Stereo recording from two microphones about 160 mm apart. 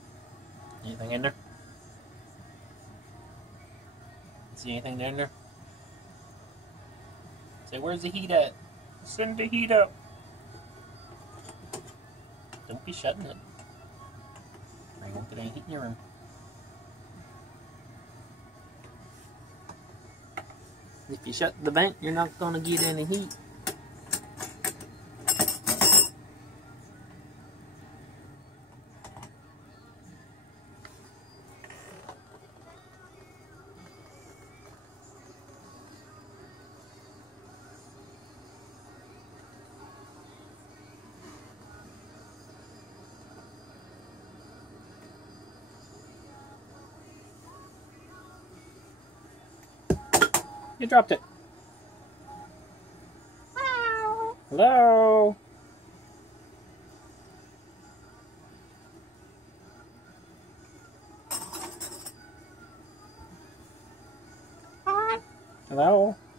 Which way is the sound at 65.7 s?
30° left (ahead or behind).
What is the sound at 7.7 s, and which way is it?
Speech, 40° right (ahead or behind).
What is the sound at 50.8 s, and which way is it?
Speech, 25° left (ahead or behind).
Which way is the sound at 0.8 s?
30° right (ahead or behind).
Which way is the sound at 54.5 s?
25° left (ahead or behind).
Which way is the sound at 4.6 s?
40° right (ahead or behind).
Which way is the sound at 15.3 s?
35° right (ahead or behind).